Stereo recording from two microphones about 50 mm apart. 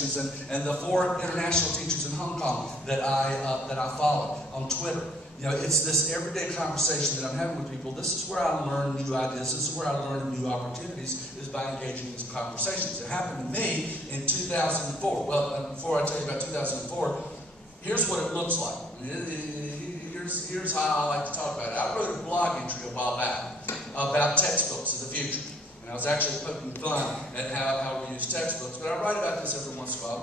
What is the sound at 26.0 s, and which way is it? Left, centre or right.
A man's voice, left.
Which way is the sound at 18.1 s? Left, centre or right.
Left.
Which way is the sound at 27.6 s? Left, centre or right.
Centre.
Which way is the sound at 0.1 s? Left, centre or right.
Left.